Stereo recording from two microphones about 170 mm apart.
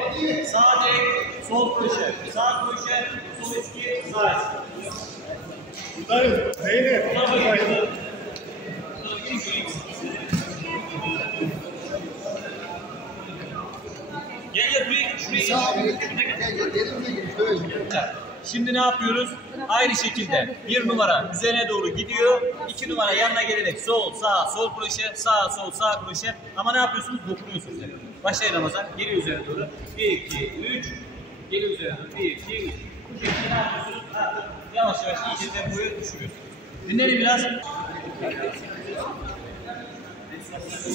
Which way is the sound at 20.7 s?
Centre (ahead or behind).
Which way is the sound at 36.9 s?
25° left (ahead or behind).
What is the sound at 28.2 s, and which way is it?
A man's voice, 5° right (ahead or behind).